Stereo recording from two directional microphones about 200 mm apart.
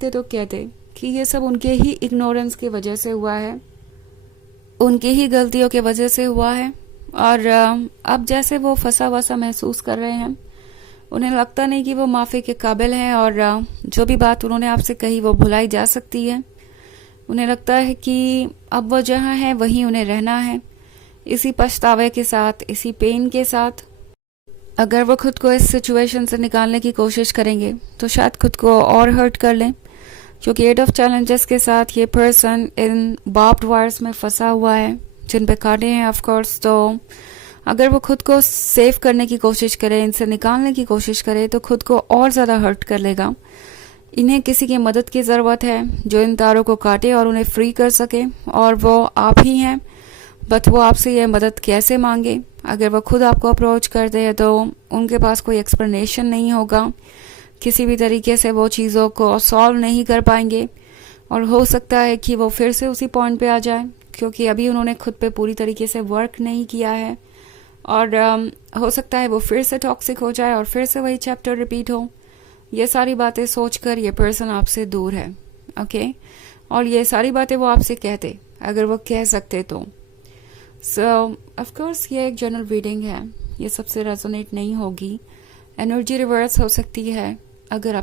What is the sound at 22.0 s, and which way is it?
A woman's voice, 35° right (ahead or behind).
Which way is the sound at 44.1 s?
40° right (ahead or behind).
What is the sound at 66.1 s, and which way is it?
A woman's voice, 30° right (ahead or behind).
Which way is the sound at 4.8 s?
40° right (ahead or behind).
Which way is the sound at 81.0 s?
35° right (ahead or behind).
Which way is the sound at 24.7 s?
45° right (ahead or behind).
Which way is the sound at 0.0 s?
25° right (ahead or behind).